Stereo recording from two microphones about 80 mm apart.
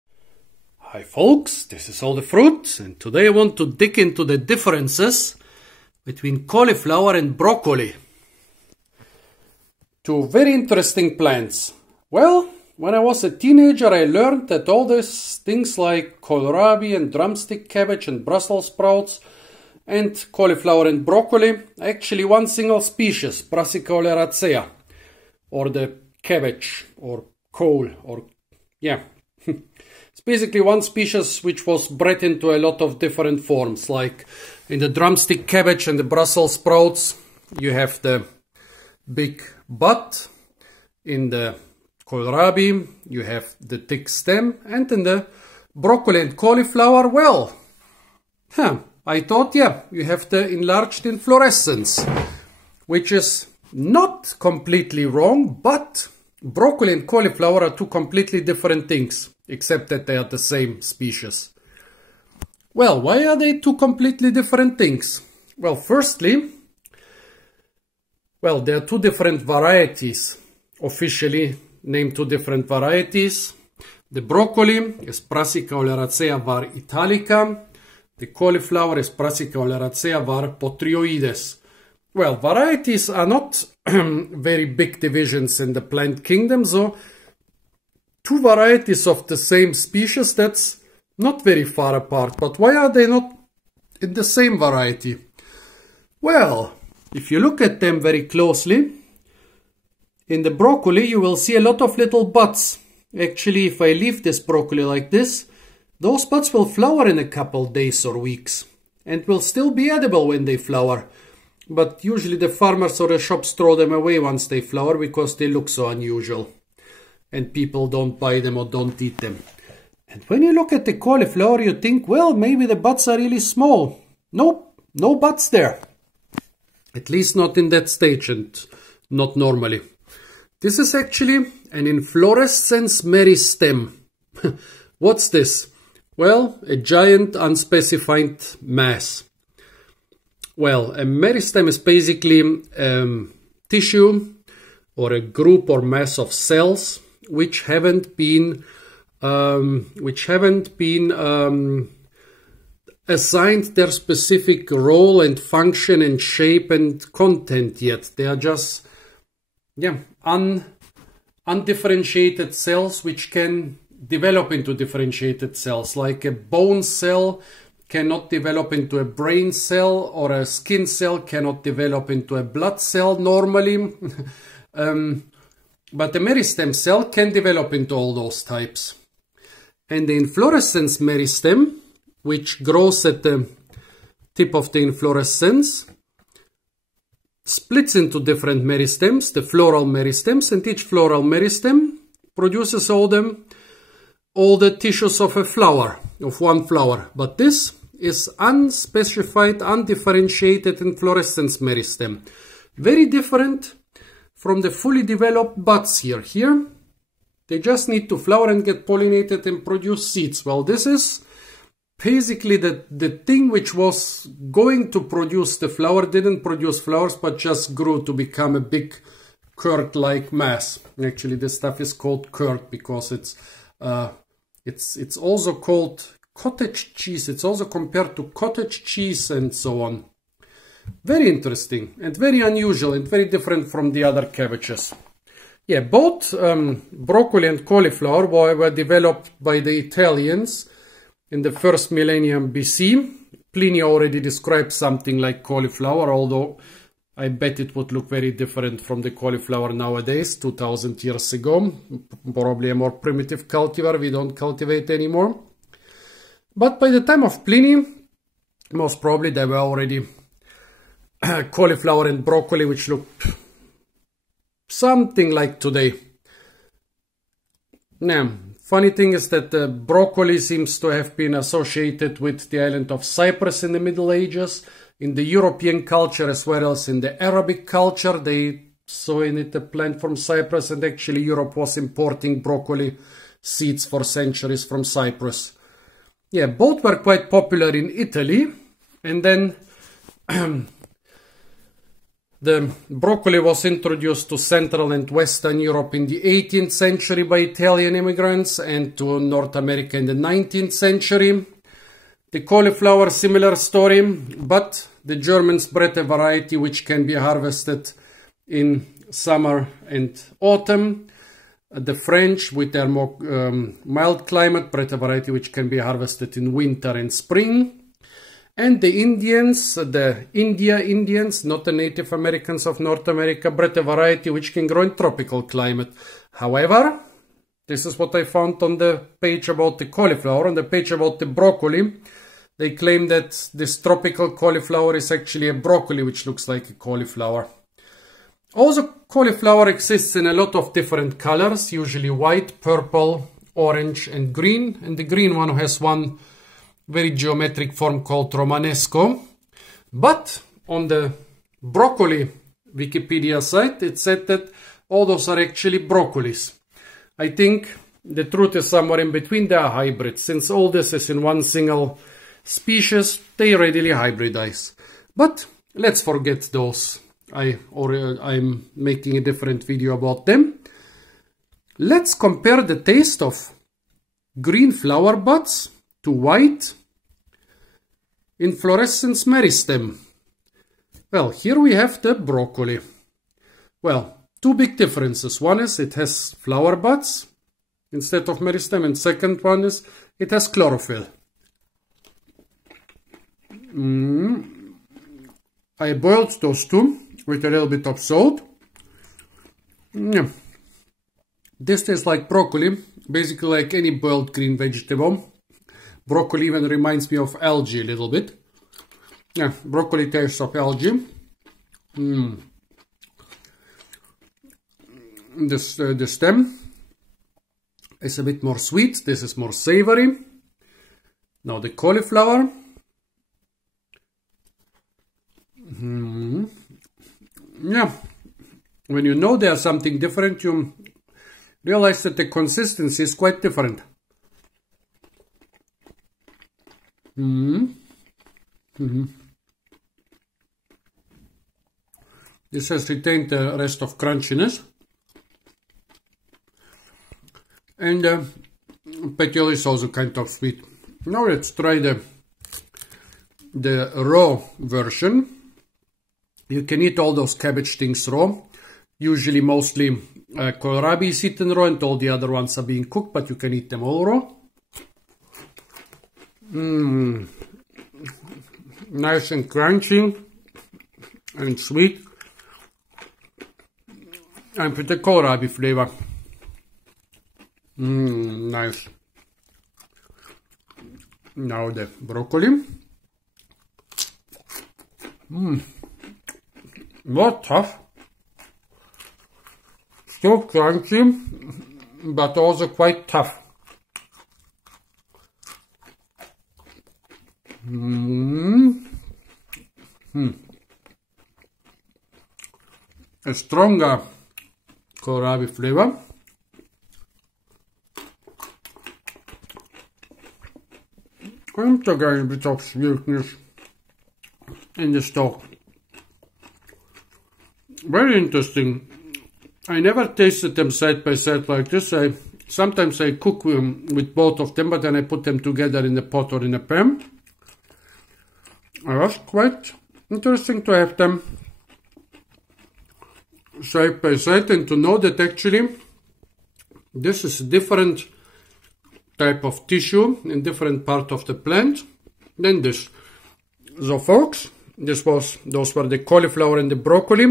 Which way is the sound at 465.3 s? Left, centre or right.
Left.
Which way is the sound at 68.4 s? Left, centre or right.
Left.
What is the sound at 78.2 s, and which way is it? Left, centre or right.
A man's voice, left.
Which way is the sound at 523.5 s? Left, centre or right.
Left.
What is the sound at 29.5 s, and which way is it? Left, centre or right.
Speech, centre.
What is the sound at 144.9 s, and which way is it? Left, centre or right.
Speech, centre.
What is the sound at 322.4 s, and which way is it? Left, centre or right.
Speech, left.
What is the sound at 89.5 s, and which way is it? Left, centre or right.
A man's voice, left.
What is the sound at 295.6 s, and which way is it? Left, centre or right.
Speech, left.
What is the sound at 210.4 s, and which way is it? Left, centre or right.
Speech, left.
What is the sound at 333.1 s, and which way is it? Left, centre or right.
Speech, left.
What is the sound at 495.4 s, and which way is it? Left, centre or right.
Crunch, left.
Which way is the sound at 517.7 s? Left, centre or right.
Centre.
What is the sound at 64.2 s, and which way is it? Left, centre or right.
Speech, left.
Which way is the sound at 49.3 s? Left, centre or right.
Left.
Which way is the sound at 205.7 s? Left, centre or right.
Left.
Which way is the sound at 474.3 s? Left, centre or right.
Left.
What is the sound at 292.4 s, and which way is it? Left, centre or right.
Speech, centre.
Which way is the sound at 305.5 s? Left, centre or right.
Left.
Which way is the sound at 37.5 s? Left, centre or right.
Left.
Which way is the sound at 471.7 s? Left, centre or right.
Left.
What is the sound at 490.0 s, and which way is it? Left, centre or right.
Speech, left.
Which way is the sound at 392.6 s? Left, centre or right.
Left.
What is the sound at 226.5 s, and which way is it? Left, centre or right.
Speech, left.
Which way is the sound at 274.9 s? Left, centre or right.
Centre.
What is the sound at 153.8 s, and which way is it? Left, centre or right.
Speech, left.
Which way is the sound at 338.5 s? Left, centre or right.
Left.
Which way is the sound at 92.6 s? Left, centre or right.
Left.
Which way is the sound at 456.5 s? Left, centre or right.
Left.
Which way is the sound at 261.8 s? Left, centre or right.
Left.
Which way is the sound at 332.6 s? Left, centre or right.
Left.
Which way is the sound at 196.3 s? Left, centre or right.
Left.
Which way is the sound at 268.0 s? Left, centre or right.
Left.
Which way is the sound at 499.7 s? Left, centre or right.
Left.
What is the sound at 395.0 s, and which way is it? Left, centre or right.
Speech, left.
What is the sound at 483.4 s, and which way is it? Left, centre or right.
Crunch, left.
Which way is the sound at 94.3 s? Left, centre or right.
Left.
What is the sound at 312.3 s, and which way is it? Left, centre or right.
Speech, left.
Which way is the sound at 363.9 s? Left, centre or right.
Left.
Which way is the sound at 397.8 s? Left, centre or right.
Left.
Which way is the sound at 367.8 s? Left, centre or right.
Left.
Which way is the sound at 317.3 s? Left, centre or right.
Left.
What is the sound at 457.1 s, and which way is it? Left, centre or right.
Speech, left.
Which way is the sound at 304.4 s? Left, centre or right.
Left.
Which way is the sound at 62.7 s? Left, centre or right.
Left.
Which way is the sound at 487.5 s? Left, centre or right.
Left.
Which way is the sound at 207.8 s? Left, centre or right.
Left.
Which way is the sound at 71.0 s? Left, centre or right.
Left.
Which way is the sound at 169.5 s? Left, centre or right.
Left.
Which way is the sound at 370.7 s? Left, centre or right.
Left.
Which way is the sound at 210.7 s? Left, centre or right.
Left.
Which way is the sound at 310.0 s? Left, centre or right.
Centre.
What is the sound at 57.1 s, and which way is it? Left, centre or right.
Speech, left.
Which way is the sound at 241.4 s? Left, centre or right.
Centre.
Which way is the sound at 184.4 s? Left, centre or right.
Left.